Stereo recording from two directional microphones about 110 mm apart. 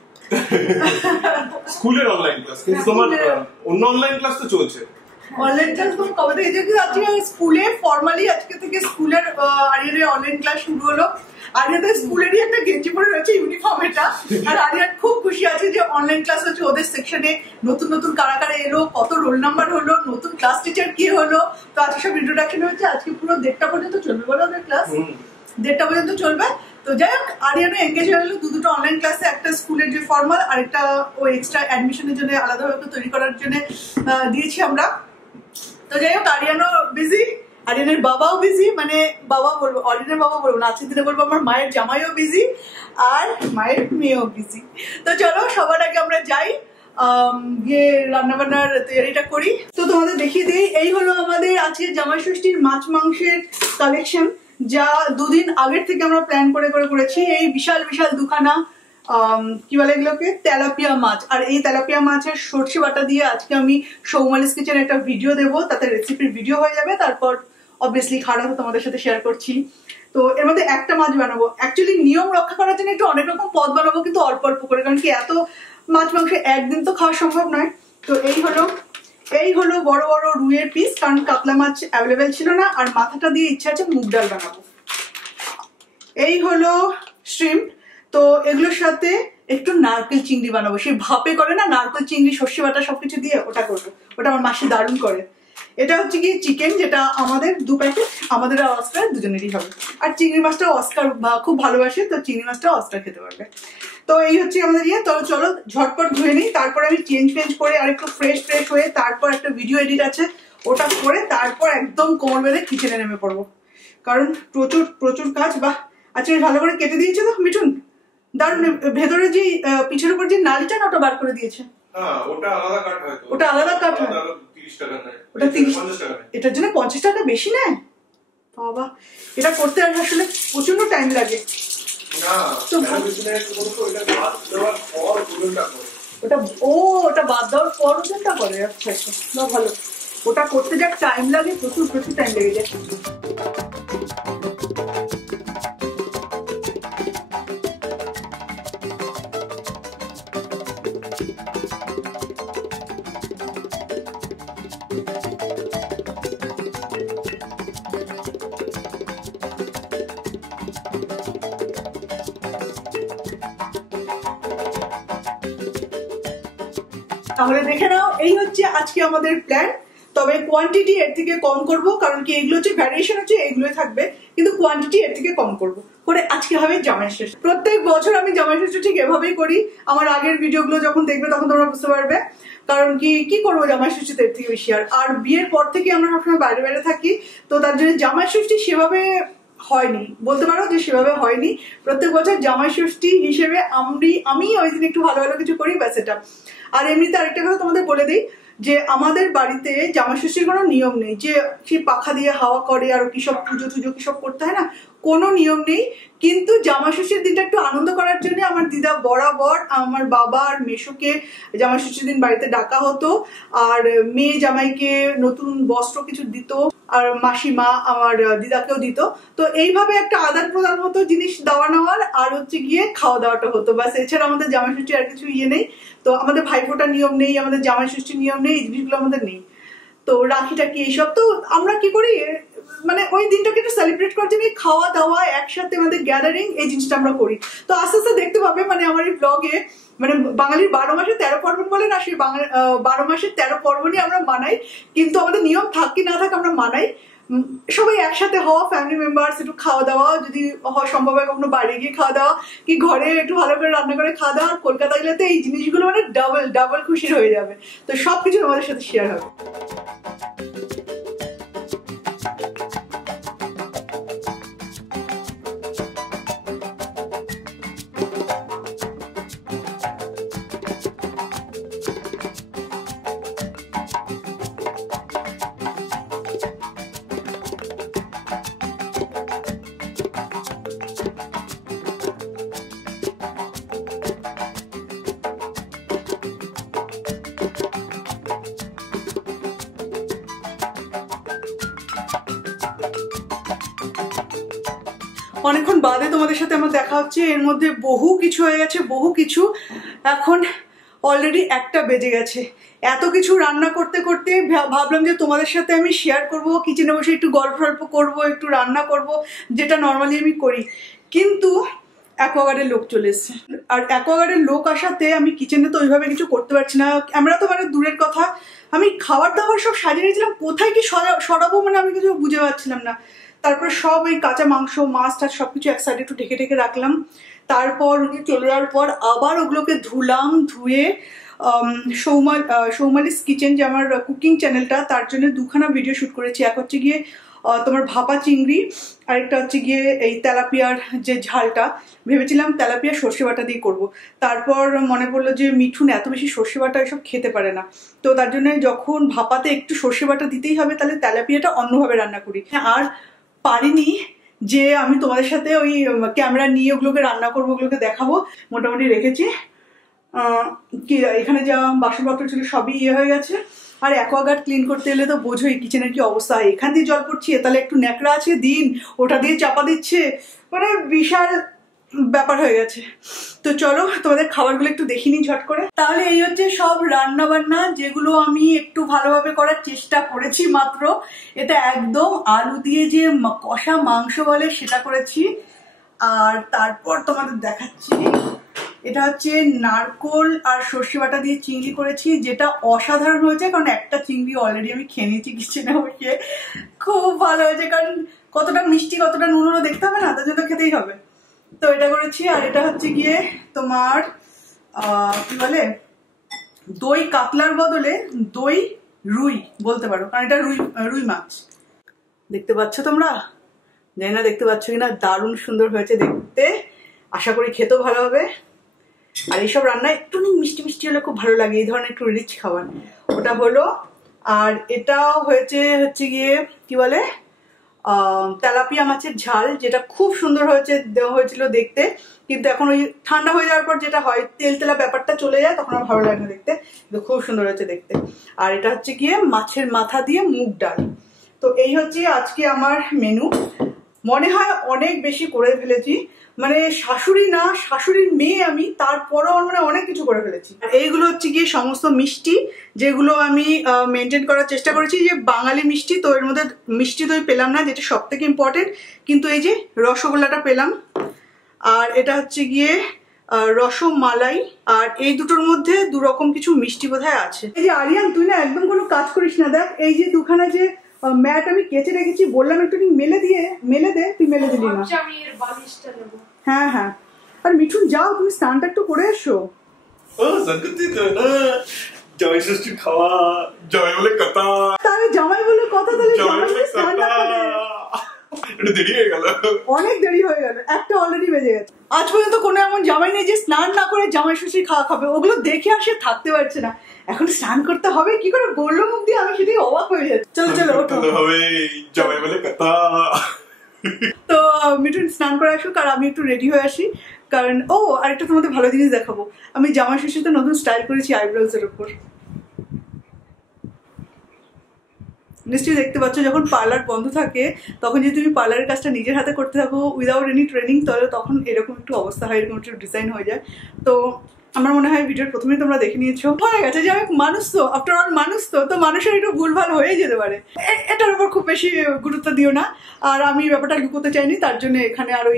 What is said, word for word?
স্কুলের online class, কিন্তু তোমার অন্য অনলাইন ক্লাস তো চলছে। অনলাইন ক্লাস কোন কবে থেকে? এই যে আজকে স্কুলে ফর্মালি আজকে থেকে স্কুলের আরিয়ানের অনলাইন ক্লাস শুরু হলো। আরিয়ানের স্কুলেরই একটা গেঞ্জি পরে রয়েছে, ইউনিফর্ম এটা। আর আরিয়ান খুব খুশি আছে যে অনলাইন ক্লাস হচ্ছে ওদের সেকশনে, নতুন নতুন কারা কারা এলো, কত রোল নাম্বার হলো, নতুন ক্লাস টিচার কি হলো। তো আজকে সব ইন্ট্রোডাকশন হয়েছে। আজকে পুরো দেড়টা পর্যন্ত চলবে বলো ওদের ক্লাস, দেড়টা পর্যন্ত চলবে। তো যাই হোক, আরিয়ানও এঙ্গেজ হয়ে গেল দু দুটো অনলাইন ক্লাসে, একটা স্কুলের যে ফর্মাল, আরেকটা ও এক্সট্রা অ্যাডমিশনের জন্য আলাদাভাবে তৈরি করার জন্য দিয়েছি আমরা। তো যাই হোক, আরিয়ানও বিজি, আরিয়ানের বাবাও বিজি, মানে বাবা বলবো, অরিয়ানের বাবা বলবো না, আজকের দিনে বলবো আমার মায়ের জামাইও বিজি আর মায়ের মেয়েও বিজি। তো চলো সবার আগে আমরা যাই গিয়ে রান্নাবান্নার তৈরিটা করি। তো তোমাদের দেখিয়ে দিই, এই হলো আমাদের আজকে জামাই ষষ্ঠীর মাছ মাংসের কালেকশন, যা দুদিন আগের থেকে আমরা প্ল্যান করে করে করেছি। এই বিশাল বিশাল দুখানা কি বলে এগুলোকে, তেলাপিয়া মাছ। আর এই তেলাপিয়া মাছের সর্ষে বাটা দিয়ে আজকে আমি সৌমালিস কিচেন একটা ভিডিও দেবো, তাতে রেসিপির ভিডিও হয়ে যাবে। তারপর অবভিয়াসলি খাওয়াটা তোমাদের সাথে শেয়ার করছি। তো এর মধ্যে একটা মাছ বানাবো, অ্যাকচুয়ালি নিয়ম রক্ষা করার জন্য একটু অনেক রকম পদ বানাবো, কিন্তু অল্প অল্প করে, কারণ কি এত মাছ মাংস একদিন তো খাওয়া সম্ভব নয়। তো এই হলো এই হলো বড় বড় রুইয়ের পিস, কারণ কাতলা মাছ অ্যাভেলেবেল ছিল না। আর মাথাটা দিয়ে ইচ্ছা আছে মুগ ডাল বানাবো। এই হলো শ্রিম্প, তো এগুলোর সাথে একটু নারকেল চিংড়ি বানাবো, সেই ভাপে করে না নারকেল চিংড়ি সর্ষে বাটা সবকিছু দিয়ে, ওটা করবো। ওটা আমার মাসি দারুণ করে। এটা হচ্ছে কি চিকেন, যেটা আমাদের দু প্যাকেট, আমাদের আর অস্কার দুজনেরই হবে। আর চিংড়ি মাছটা অস্কার খুব ভালোবাসে, তো চিংড়ি মাছটা অস্কার খেতে পারবে। তো এই হচ্ছে আমাদের ইয়ে। তো চলো ঝটপট ধুয়ে নিই, তারপর আমি চেঞ্জ ফেঞ্জ করে আর একটু ফ্রেশ ফ্রেশ হয়ে তারপর একটা ভিডিও এডিট আছে ওটা করে তারপর একদম কোমর বেঁধে কিচেনে নেমে পড়বো, কারণ প্রচুর প্রচুর কাজ। বা আচ্ছা ভালো করে কেটে দিয়েছে তো মিঠুন, দারুণ। ভেতরে যে পিঠের উপর যে নালিটা না ওটা বার করে দিয়েছে, ওটা আলাদা কাট হয়, ওটা আলাদা কাট হয়, ওটা তিরিশ, এটার জন্য পঞ্চাশ টাকা বেশি নেয় বাবা। এটা করতে আসলে প্রচন্ড টাইম লাগে। ওটা ও ওটা বাদ দেওয়ার পর ওজনটা করে, আচ্ছা আচ্ছা ভালো। ওটা করতে যা টাইম লাগে, প্রচুর প্রচুর টাইম লেগে যায়। তাহলে দেখে নাও, এই হচ্ছে আজকে আমাদের প্ল্যান। তবে কোয়ান্টিটি এর থেকে কম করব, কারণ কি এগুলো হচ্ছে ভ্যারিয়েশন হচ্ছে, এগুলোই থাকবে, কিন্তু কোয়ান্টিটি এর থেকে কম করব করে আজকে হবে জামাই ষষ্ঠী। প্রত্যেক বছর আমি জামাই ষষ্ঠী ঠিক এভাবেই করি। আমার আগের ভিডিওগুলো যখন দেখবে তখন তোমরা বুঝতে পারবে, কারণ কি কি করবো জামাই ষষ্ঠীতে এর থেকে বেশি। আর আর বিয়ের পর থেকে আমরা সবসময় বাইরে বাইরে থাকি, তো তার জন্য জামাই ষষ্ঠী সেভাবে হয়নি, বলতে পারো যে সেভাবে হয়নি। প্রত্যেক বছর জামাই ষষ্ঠী হিসেবে আমি আমি ওই দিন একটু ভালো ভালো কিছু করি, ব্যাস এটা। আর এমনিতে আরেকটা কথা তোমাদের বলে দিই, যে আমাদের বাড়িতে জামাই ষষ্ঠীর কোনো নিয়ম নেই যে সে পাখা দিয়ে হাওয়া করে আর কিসব পুজো টুজো কিসব করতে হয় না, কোনো নিয়ম নেই। কিন্তু জামাই ষষ্ঠীর দিনটা একটু আনন্দ করার জন্য আমার দিদা বরাবর আমার বাবা আর মেশোকে জামাই ষষ্ঠীর দিন বাড়িতে ডাকা হতো, আর মেয়ে জামাইকে নতুন বস্ত্র কিছু দিত, আর মাসিমা আমার দিদাকেও দিত। তো এইভাবে একটা আদান প্রদান হতো, জিনিস দেওয়া নেওয়ার, আর হচ্ছে গিয়ে খাওয়া দাওয়াটা হতো, বাস। এছাড়া আমাদের জামাই ষষ্ঠী আর কিছু ইয়ে নেই। তো আমাদের ভাইফোঁটার নিয়ম নেই, আমাদের জামাই ষষ্ঠীর নিয়ম নেই, এই জিনিসগুলো আমাদের নেই। তো রাখি টাকি এইসব, তো আমরা কি করি মানে ওই দিনটাকে একটু সেলিব্রেট করার জন্য খাওয়া দাওয়া একসাথে আমাদের গ্যাদারিং, এই জিনিসটা আমরা করি। তো আস্তে আস্তে দেখতে পাবে মানে আমার এই ব্লগে, মানে বাঙালির বারো মাসে তেরো পার্বণ বলে না, সেই বাঙালি বারো মাসের তেরো পার্বণই আমরা মানাই, কিন্তু আমাদের নিয়ম থাক কি না থাক আমরা মানাই। সবাই একসাথে হওয়া, ফ্যামিলি মেম্বার্স, একটু খাওয়া দাওয়া, যদি হওয়া সম্ভব হয় কখনো বাইরে গিয়ে খাওয়া দাওয়া, কি ঘরে একটু ভালো করে রান্না করে খাওয়া দাওয়া। আর কলকাতা গেলেতে এই জিনিসগুলো মানে ডাবল ডাবল খুশির হয়ে যাবে। তো সবকিছু আমাদের সাথে শেয়ার হবে। অনেকক্ষণ বাদে তোমাদের সাথে আমার দেখা হচ্ছে। এর মধ্যে বহু কিছু হয়ে গেছে, বহু কিছু। এখন অলরেডি একটা বেজে গেছে। এত কিছু রান্না করতে করতে ভাবলাম যে তোমাদের সাথে আমি শেয়ার করব, কিচেনে বসে একটু গল্প গল্প করবো, একটু রান্না করব, যেটা নর্মালি আমি করি। কিন্তু অ্যাকোয়াগার্ডের লোক চলে এসছে, আর অ্যাকোয়াগার্ডের লোক আসাতে আমি কিচেনে তো ওইভাবে কিছু করতে পারছি না। আমরা তো মানে দূরের কথা, আমি খাবার দাবার সব সাজিয়ে রেখেছিলাম, কোথায় কি সরাবো মানে আমি কিছু বুঝে পাচ্ছিলাম না। তারপর সব ওই কাঁচা মাংস, মাছ টাছ সব কিছু এক সাইডে একটু ঢেকে ঢেকে রাখলাম। তারপর উনি চলে যাওয়ার পর আবার ওগুলোকে ধুলাম, ধুয়ে সৌমাল সৌমালিস কিচেন যে আমার কুকিং চ্যানেলটা, তার জন্য দুখানা ভিডিও শ্যুট করেছি। এক হচ্ছে গিয়ে তোমার ভাপা চিংড়ি, আরেকটা হচ্ছে গিয়ে এই তেলাপিয়ার যে ঝালটা। ভেবেছিলাম তেলাপিয়া সর্ষে বাটা দিয়ে করবো, তারপর মনে পড়লো যে মিঠুন এত বেশি সর্ষে বাটা এসব খেতে পারে না, তো তার জন্য যখন ভাপাতে একটু সর্ষে বাটা দিতেই হবে, তাহলে তেলাপিয়াটা অন্যভাবে রান্না করি। আর পারিনি যে আমি তোমাদের সাথে ওই ক্যামেরা নিয়ে ওগুলোকে রান্না করবো, ওগুলোকে দেখাবো। মোটামুটি রেখেছি, কি এখানে যা বাসনপত্র ছিল সবই ইয়ে হয়ে গেছে। আর অ্যাকোয়াগার্ড ক্লিন করতে এলে তো বোঝোই কিচেনের কি অবস্থা হয়। এখান দিয়ে জল পড়ছি, তাহলে একটু ন্যাকড়া আছে দিন, ওটা দিয়ে চাপা দিচ্ছে, মানে বিশাল ব্যাপার হয়ে গেছে। তো চলো তোমাদের খাবারগুলো একটু দেখিনি ঝট করে। তাহলে এই হচ্ছে সব রান্না বান্না, যেগুলো আমি একটু ভালোভাবে করার চেষ্টা করেছি মাত্র। এটা একদম আলু দিয়ে যে কষা মাংস বলে সেটা করেছি। আর তারপর তোমাদের দেখাচ্ছি, এটা হচ্ছে নারকোল আর সর্ষে বাটা দিয়ে চিংড়ি করেছি, যেটা অসাধারণ হয়েছে। কারণ একটা চিংড়ি অলরেডি আমি খেয়ে নিয়েছি কিচেনে বসে, খুব ভালো হয়েছে। কারণ কতটা মিষ্টি কতটা নুন হলো দেখতে হবে না, তার জন্য খেতেই হবে। তো এটা করেছি। আর এটা হচ্ছে গিয়ে তোমার কি বলে, দই কাতলার বদলে দই রুই বলতে পারো, কারণ এটা রুই রুই মাছ। দেখতে পাচ্ছ তোমরা, জানি না দেখতে পাচ্ছ কিনা, দারুণ সুন্দর হয়েছে দেখতে। আশা করি খেতেও ভালো হবে। আর এইসব রান্না একটু মিষ্টি মিষ্টি হলে খুব ভালো লাগে, এই ধরনের একটু রিচ খাবার। ওটা হলো। আর এটাও হয়েছে হচ্ছে গিয়ে কি বলে, তেলাপিয়া মাছের ঝাল, যেটা খুব সুন্দর হয়েছে হয়েছিল দেখতে। কিন্তু এখন ওই ঠান্ডা হয়ে যাওয়ার পর যেটা হয়, তেল তেলা ব্যাপারটা চলে যায়, তখন আর ভালো লাগে না দেখতে, কিন্তু খুব সুন্দর হয়েছে দেখতে। আর এটা হচ্ছে গিয়ে মাছের মাথা দিয়ে মুগ ডাল। তো এই হচ্ছে আজকে আমার মেনু। মনে হয় অনেক বেশি করে ফেলেছি, মানে শাশুড়ি না, শাশুড়ির মেয়ে আমি, তারপরও মানে অনেক কিছু করে ফেলেছি। এইগুলো হচ্ছে গিয়ে সমস্ত মিষ্টি, যেগুলো আমি মেনটেন করার চেষ্টা করেছি, যে বাঙালি মিষ্টি। তো এর মধ্যে মিষ্টি দই পেলাম না, যেটা সব থেকে ইম্পর্টেন্ট, কিন্তু এই যে রসগোল্লাটা পেলাম। আর এটা হচ্ছে গিয়ে রসমালাই। আর এই দুটোর মধ্যে দু রকম কিছু মিষ্টি বোধহয় আছে। এই যে আরিয়ান, তুই না একদম কোনো কাজ করিস না, দেখ এই যে দুখানা যে ম্যাট আমি কেচে রেখেছি, বললাম একটু মেলে দিয়ে মেলে দে, তুই মেলে দিলি না। হ্যাঁ হ্যাঁ। আর মিঠুন যাও, তুমি স্নানটা একটু করে এসো। তাহলে জামাই বলে কথা, তাহলে স্নানটা করে। অনেক দেরি হয়ে গেল, একটা অলরেডি বেজে গেছে। আজ পর্যন্ত কোনো এমন জামাই নেই যে স্নান না করে জামাই ষষ্ঠী খাওয়া খাবে। ওগুলো দেখে আসে থাকতে পারছে না, এখন স্নান করতে হবে কি করে বললো মুখ দিয়ে, আমি সেটাই অবাক হয়ে যাচ্ছি। চলো চলো ওঠো, জামাই বলে কথা। তো মিঠুন স্নান করে আসুক, আর আমি একটু রেডি হয়ে আসি। কারণ ও আরেকটা তোমাদের ভালো জিনিস দেখাবো, আমি জামাই ষষ্ঠীতে নতুন স্টাইল করেছি আইব্রোজ এর উপর। নিশ্চয়ই দেখতে পাচ্ছ, যখন পার্লার বন্ধ থাকে তখন যদি তুমি পার্লারের কাজটা নিজের হাতে করতে থাকো উইদাউট এনি ট্রেনিং, তাহলে তখন এরকম একটু অবস্থা হয়, এরকম একটু ডিজাইন হয়ে যায়। তো আমার মনে হয় ভিডিওর প্রথমেই তোমরা দেখে নিয়েছো, হয়ে গেছে যে আমি মানুষ তো, আফটার অল মানুষ তো, তো মানুষের একটু ভুলভাল হয়ে যেতে পারে, এটার উপর খুব বেশি গুরুত্ব দিও না। আর আমি ব্যাপারটা লুকোতে চাইনি, তার জন্য এখানে আর ওই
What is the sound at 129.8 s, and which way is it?
Speech, centre (ahead or behind).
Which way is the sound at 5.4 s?
5° left (ahead or behind).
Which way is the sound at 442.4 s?
15° left (ahead or behind).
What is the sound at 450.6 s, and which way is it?
Speech, centre (ahead or behind).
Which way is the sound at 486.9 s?
Centre (ahead or behind).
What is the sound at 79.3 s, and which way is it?
A woman's voice, centre (ahead or behind).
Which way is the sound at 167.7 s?
5° left (ahead or behind).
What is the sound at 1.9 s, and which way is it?
A man's voice, 15° right (ahead or behind).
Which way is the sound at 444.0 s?
15° left (ahead or behind).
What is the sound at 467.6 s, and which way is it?
Speech, 20° left (ahead or behind).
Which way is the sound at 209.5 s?
5° left (ahead or behind).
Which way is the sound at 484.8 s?
25° left (ahead or behind).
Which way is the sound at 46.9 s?
Centre (ahead or behind).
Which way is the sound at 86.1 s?
Centre (ahead or behind).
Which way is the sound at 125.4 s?
5° right (ahead or behind).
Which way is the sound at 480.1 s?
Centre (ahead or behind).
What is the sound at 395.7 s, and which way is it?
Speech, 20° left (ahead or behind).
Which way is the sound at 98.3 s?
Centre (ahead or behind).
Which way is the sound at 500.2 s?
20° left (ahead or behind).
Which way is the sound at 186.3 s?
10° left (ahead or behind).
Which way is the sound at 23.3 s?
Centre (ahead or behind).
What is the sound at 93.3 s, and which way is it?
Speech, 10° left (ahead or behind).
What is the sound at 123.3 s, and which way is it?
Speech, 5° right (ahead or behind).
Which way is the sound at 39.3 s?
20° left (ahead or behind).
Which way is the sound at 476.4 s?
20° left (ahead or behind).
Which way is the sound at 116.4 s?
Centre (ahead or behind).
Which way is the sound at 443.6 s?
Centre (ahead or behind).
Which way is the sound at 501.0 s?
Centre (ahead or behind).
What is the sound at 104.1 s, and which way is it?
Speech, centre (ahead or behind).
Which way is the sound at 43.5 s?
5° left (ahead or behind).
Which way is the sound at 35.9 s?
5° left (ahead or behind).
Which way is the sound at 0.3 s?
20° right (ahead or behind).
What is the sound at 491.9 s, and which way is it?
A woman's voice, 5° left (ahead or behind).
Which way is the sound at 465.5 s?
Centre (ahead or behind).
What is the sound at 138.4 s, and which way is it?
Speech, 15° left (ahead or behind).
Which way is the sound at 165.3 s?
Centre (ahead or behind).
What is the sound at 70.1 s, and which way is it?
A woman's voice, centre (ahead or behind).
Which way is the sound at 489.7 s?
20° left (ahead or behind).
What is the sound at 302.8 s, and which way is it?
Speech, centre (ahead or behind).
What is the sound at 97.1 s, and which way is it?
Speech, 10° left (ahead or behind).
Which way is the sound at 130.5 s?
10° left (ahead or behind).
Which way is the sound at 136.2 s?
10° right (ahead or behind).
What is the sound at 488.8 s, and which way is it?
Speech, centre (ahead or behind).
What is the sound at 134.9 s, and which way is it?
Speech, 25° right (ahead or behind).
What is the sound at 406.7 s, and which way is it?
Speech, 20° left (ahead or behind).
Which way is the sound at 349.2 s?
Centre (ahead or behind).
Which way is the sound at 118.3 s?
Centre (ahead or behind).